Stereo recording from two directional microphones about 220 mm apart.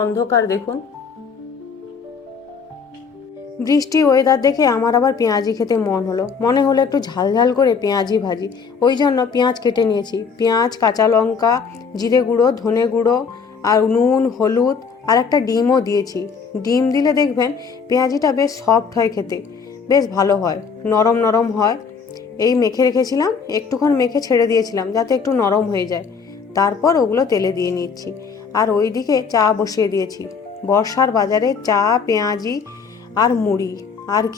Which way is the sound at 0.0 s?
15° left (ahead or behind).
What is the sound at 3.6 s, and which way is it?
A woman's voice, 15° left (ahead or behind).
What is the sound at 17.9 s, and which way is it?
A woman's voice, 15° left (ahead or behind).